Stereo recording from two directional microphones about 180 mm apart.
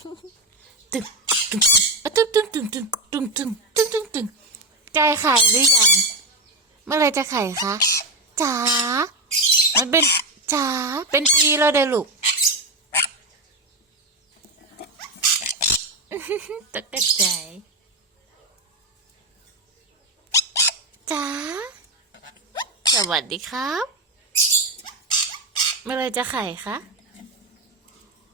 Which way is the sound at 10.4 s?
15° right (ahead or behind).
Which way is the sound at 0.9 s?
10° right (ahead or behind).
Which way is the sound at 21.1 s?
10° right (ahead or behind).